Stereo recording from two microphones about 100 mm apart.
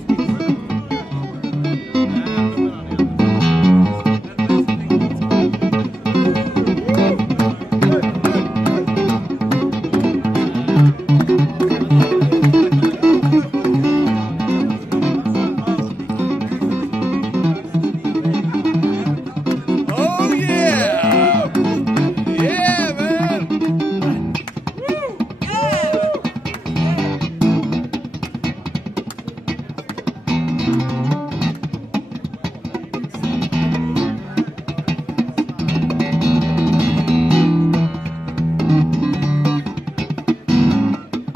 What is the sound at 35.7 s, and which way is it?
Music, 5° right (ahead or behind).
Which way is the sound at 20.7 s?
15° left (ahead or behind).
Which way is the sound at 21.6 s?
Centre (ahead or behind).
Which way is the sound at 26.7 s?
Centre (ahead or behind).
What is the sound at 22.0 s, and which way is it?
Music, 15° left (ahead or behind).